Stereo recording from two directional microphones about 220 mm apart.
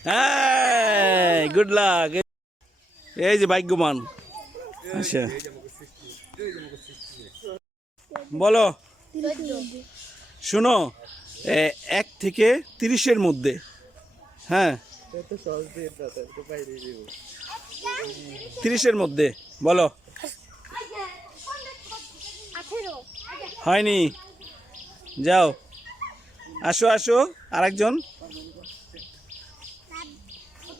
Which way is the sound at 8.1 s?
Centre (ahead or behind).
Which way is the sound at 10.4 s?
Centre (ahead or behind).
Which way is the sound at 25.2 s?
Centre (ahead or behind).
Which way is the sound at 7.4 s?
45° right (ahead or behind).